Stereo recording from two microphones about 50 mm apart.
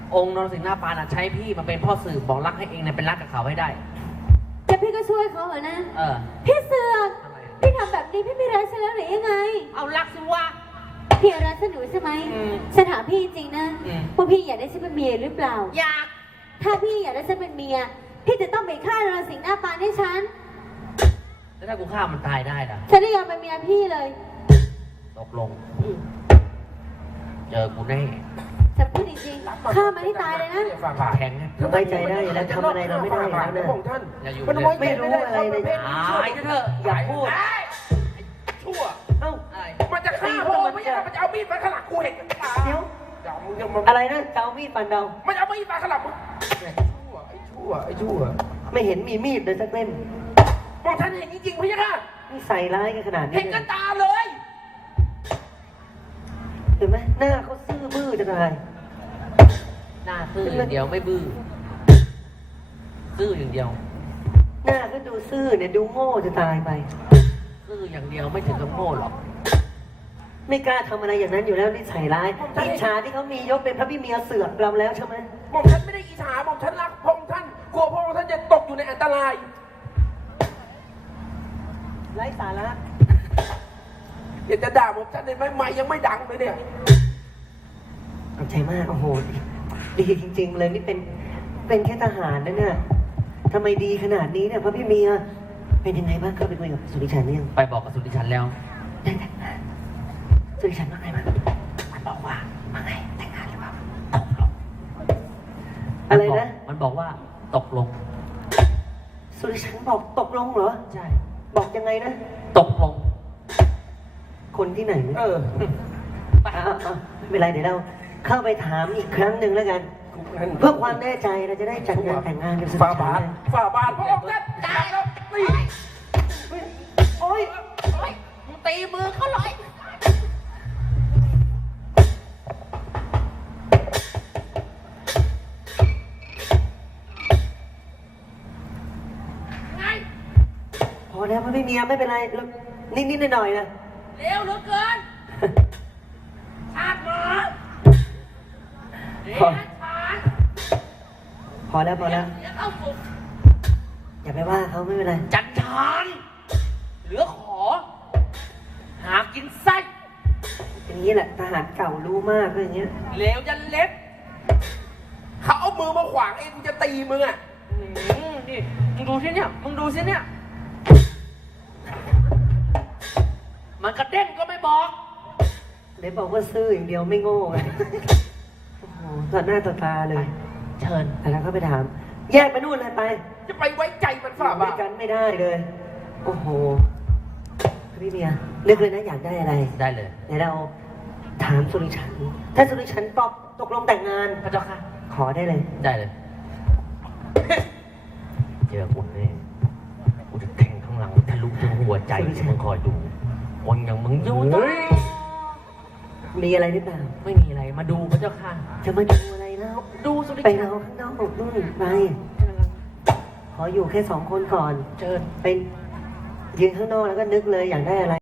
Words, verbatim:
องค์นรสิงห์หน้าปานใช้พี่มาเป็นพ่อสื่อบอกรักให้เองเนี่ยเป็นรักกับเขาให้ได้แต่พี่ก็ช่วยเขาเหรอนะเออพี่เสือกพี่ทำแบบนี้พี่ไม่รักฉันแล้วหรือยังไงเอารักสิวะพี่รักฉันหนูใช่ไหมฉันถามพี่จริงนะว่าพี่อยากได้ฉันเป็นเมียหรือเปล่าอยากถ้าพี่อยากได้ฉันเป็นเมียพี่จะต้องไปฆ่านรสิงห์หน้าปานให้ฉันแล้วถ้ากูฆ่ามันตายได้ล่ะฉันได้ยอมเป็นเมียพี่เลยตกลงเจอกูแน่จะพูดจริงๆฆ่ามันให้ตายเลยนะแข็งไว้ใจได้แล้วทำอะไรเราไม่ได้แล้วนะท่านไม่รู้อะไรเลยตายเถอะอย่าพูดชั่วเอ้ามันจะฆ่าพ่อไม่ใช่มันจะเอามีดฟันขลังกูเห็นตาเดี๋ยวอะไรนะจะเอามีดฟันเรามันเอามีดฟันขลังมึงชั่วไอ้ชั่วไอ้ชั่วไม่เห็นมีมีดเลยสักเล่มบอกท่านเห็นจริงๆพี่ค่ะนี่ใส่ร้ายกันขนาดนี้เห็นกันตาเลยเห็นไหมหน้าเขาซื่อบื้อจังเลยหน้าซื่ออย่างเดียวไม่บื้อซื่ออย่างเดียวหน้าก็ดูซื่อเนี่ยดูโง่จะตายไปซื่ออย่างเดียวไม่ถึงกับโง่หรอกไม่กล้าทำอะไรอย่างนั้นอยู่แล้วนี่ใส่ร้ายอิจฉาที่เขามียศเป็นพระพี่เมียเสือกเราแล้วใช่ไหมหม่อมท่านไม่ได้อิจฉาหม่อมท่านรักพระองค์ท่านกลัวพระองค์ท่านจะตกอยู่ในอันตรายไร้สาระอยากจะด่าผมท่านได้ไหมไม่ยังไม่ดังเลยเนี่ยขอบใจมากโอ้โหดีจริงๆเลยนี่เป็นเป็นแค่ทหารนะเนี่ยทำไมดีขนาดนี้เนี่ยพระพี่เมียเป็นยังไงบ้างเข้าไปคุยกับสุริชันเนี่ยไปบอกกับสุริชันแล้วได้แต่สุริชันว่าไงมันมันบอกว่าว่าไงแต่งงานหรือเปล่าตกลงอะไรนะมันบอกว่าตกลงสุริชันบอกตกลงเหรอใช่บอกยังไงนะตกลงคนที่ไหนเออไปไม่เป็นไรเดี๋ยวเราเข้าไปถามอีกครั้งหนึ่งแล้วกันเพื่อความแน่ใจเราจะได้จัดงานแต่งงานกันสุดท้ายฝ่าบาทฝ่าบาทพระองค์ท่านตายแล้วตีโอ้ยโอ้ยตีมือเขาเลยพอแล้วไม่มีไม่เป็นไรนิดๆหน่อยๆนะเร็วเหลือเกินชาติหมอพอพอแล้วพอแล้วอย่าไปว่าเขาไม่เป็นไรจันทานเหลือขอหากินไส้อย่างนี้แหละทหารเก่ารู้มากเลยอย่างเงี้ยเลวยันเล็บเขาเอามือมาขวางเองมึงจะตีมึงอ่ะนี่มึงดูสิเนี่ยมึงดูสิเนี่ยมันกระเด้งก็ไม่บอกเดี๋ยวบอกว่าซื่ออย่างเดียวไม่โง่ไงโอ้โหต่อหน้าต่อตาเลยเชิญแล้วก็ไปถามแยกไปนู่นเลยไปจะไปไว้ใจมันฝ่าบาทกันไม่ได้เลยโอ้โหพี่เมียเลือกเลยนะอยากได้อะไรได้เลยเดี๋ยวเราถามสุริชันถ้าสุริชันตอบตกลงแต่งงานพระเจ้าค่ะขอได้เลยได้เลยเจอคุณนี่กูจะแทงข้างหลังทะลุถึงหัวใจมึงคอยดูคนอย่างมึงยุ่งมีอะไรหรือเปล่าไม่มีอะไรมาดูพระเจ้าค่ะจะมาดูอะไรแล้วดูสุริชันไปเราข้างนอกนู่นไปขออยู่แค่สองคนก่อนเชิญเป็นยืนข้างนอกแล้วก็นึกเลยอยากได้อะไร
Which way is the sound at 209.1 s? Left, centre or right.
Left.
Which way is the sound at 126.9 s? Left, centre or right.
Centre.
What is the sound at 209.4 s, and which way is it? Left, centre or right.
Music, centre.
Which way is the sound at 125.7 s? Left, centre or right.
Centre.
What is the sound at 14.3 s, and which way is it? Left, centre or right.
A woman's voice, centre.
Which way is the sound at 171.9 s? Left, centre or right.
Left.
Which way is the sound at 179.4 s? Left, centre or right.
Centre.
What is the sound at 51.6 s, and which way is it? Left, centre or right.
A woman's voice, centre.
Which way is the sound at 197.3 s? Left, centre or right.
Centre.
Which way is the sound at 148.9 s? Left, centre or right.
Centre.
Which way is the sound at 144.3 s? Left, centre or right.
Left.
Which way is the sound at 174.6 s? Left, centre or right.
Centre.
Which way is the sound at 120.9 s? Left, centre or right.
Centre.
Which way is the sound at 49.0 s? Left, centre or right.
Centre.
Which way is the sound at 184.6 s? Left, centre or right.
Centre.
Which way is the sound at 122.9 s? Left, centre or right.
Centre.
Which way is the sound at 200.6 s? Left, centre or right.
Centre.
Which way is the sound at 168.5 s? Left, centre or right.
Centre.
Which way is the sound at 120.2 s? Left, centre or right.
Centre.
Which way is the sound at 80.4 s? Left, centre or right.
Right.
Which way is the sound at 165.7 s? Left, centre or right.
Left.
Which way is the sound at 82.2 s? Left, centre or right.
Centre.